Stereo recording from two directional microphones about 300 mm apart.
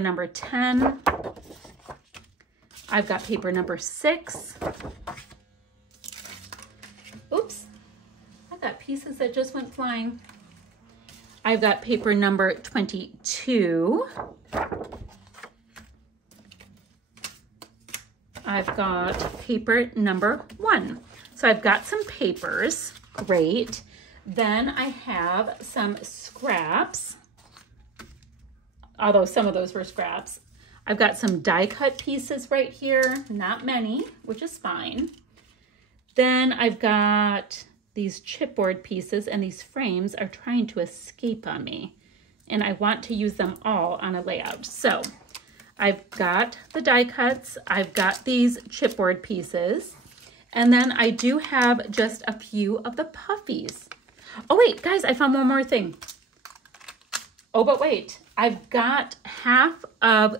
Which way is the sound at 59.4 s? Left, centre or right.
Centre.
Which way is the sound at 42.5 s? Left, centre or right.
Right.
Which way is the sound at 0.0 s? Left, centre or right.
Centre.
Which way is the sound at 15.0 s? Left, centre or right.
Centre.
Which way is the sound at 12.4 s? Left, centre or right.
Centre.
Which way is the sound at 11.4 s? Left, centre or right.
Centre.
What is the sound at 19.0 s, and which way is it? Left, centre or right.
Speech, centre.